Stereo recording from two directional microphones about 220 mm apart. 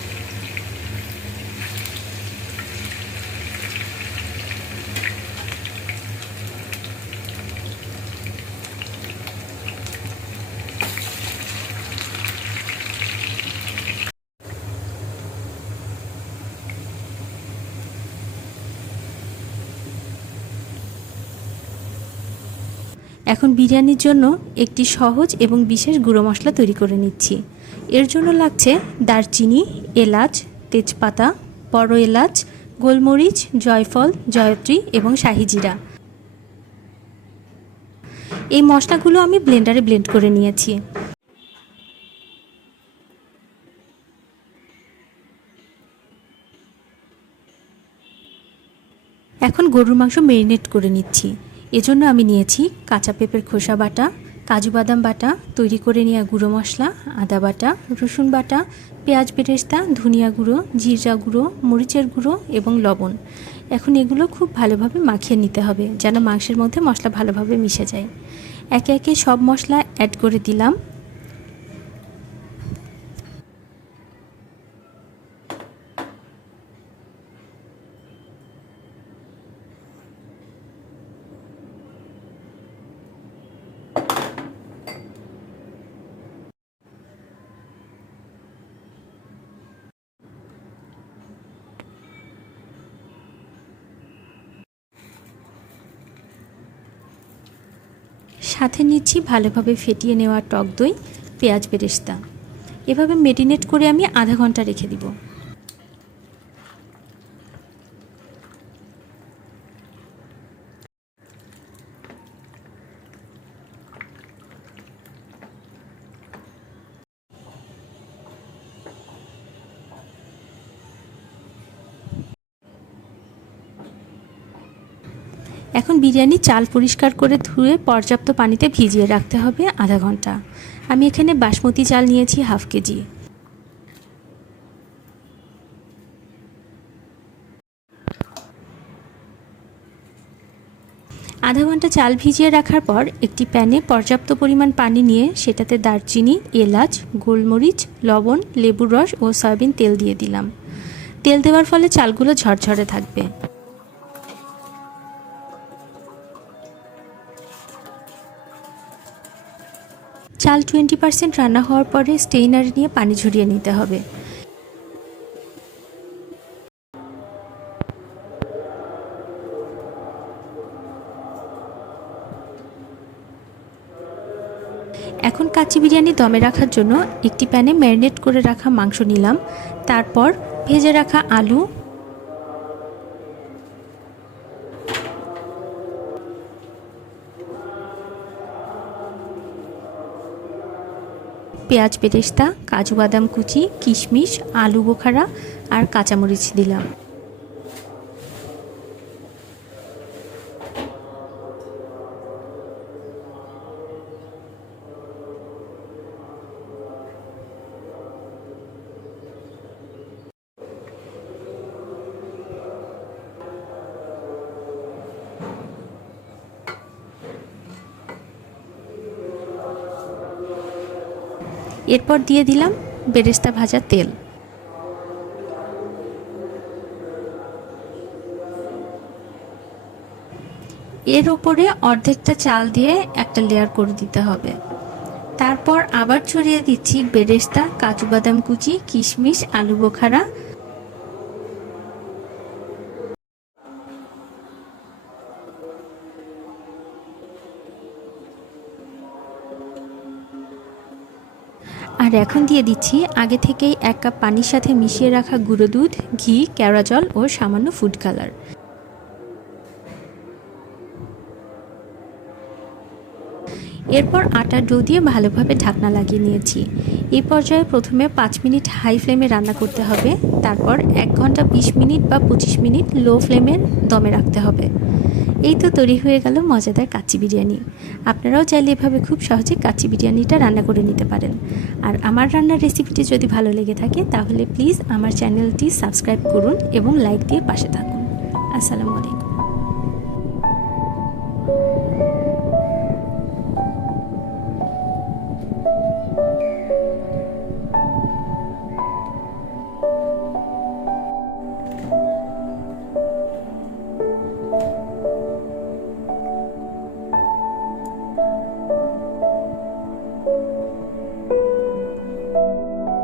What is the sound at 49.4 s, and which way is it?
A woman's voice, 35° right (ahead or behind).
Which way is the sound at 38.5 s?
40° right (ahead or behind).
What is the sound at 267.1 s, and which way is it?
A woman's voice, 35° right (ahead or behind).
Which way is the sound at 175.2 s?
40° right (ahead or behind).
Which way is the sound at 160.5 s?
35° right (ahead or behind).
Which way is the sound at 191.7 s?
40° right (ahead or behind).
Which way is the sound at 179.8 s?
40° right (ahead or behind).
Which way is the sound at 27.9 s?
40° right (ahead or behind).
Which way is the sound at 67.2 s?
40° right (ahead or behind).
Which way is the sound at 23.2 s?
40° right (ahead or behind).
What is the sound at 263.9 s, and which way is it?
A woman's voice, 35° right (ahead or behind).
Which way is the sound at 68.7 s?
40° right (ahead or behind).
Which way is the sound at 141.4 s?
35° right (ahead or behind).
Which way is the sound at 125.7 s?
35° right (ahead or behind).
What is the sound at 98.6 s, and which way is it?
Speech, 35° right (ahead or behind).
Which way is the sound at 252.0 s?
40° right (ahead or behind).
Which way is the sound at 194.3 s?
45° right (ahead or behind).